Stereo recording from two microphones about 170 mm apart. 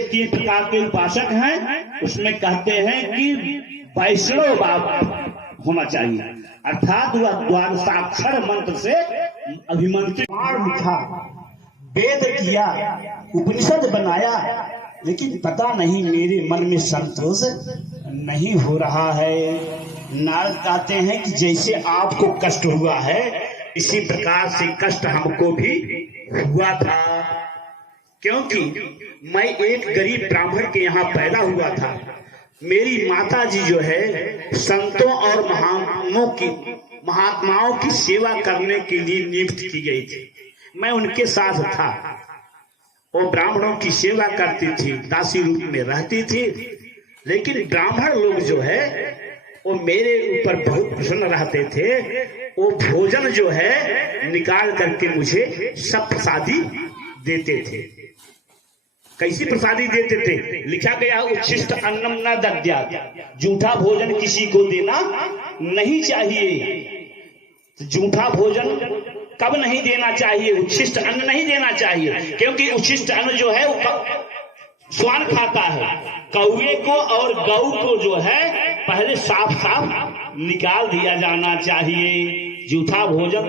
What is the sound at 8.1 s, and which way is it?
A man's voice, 45° right (ahead or behind).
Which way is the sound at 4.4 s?
45° right (ahead or behind).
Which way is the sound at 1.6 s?
40° right (ahead or behind).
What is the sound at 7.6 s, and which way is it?
Speech, 20° right (ahead or behind).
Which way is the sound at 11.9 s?
20° left (ahead or behind).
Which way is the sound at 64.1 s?
50° left (ahead or behind).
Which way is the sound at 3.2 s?
45° right (ahead or behind).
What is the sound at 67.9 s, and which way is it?
A man's voice, 50° left (ahead or behind).